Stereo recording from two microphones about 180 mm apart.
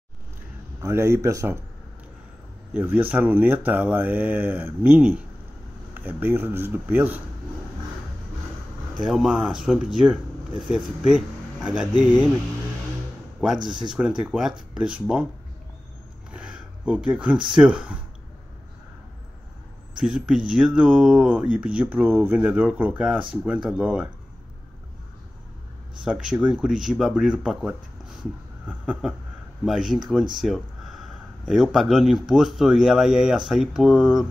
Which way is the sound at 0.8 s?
15° right (ahead or behind).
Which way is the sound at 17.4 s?
5° right (ahead or behind).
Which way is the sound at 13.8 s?
5° right (ahead or behind).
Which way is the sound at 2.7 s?
10° right (ahead or behind).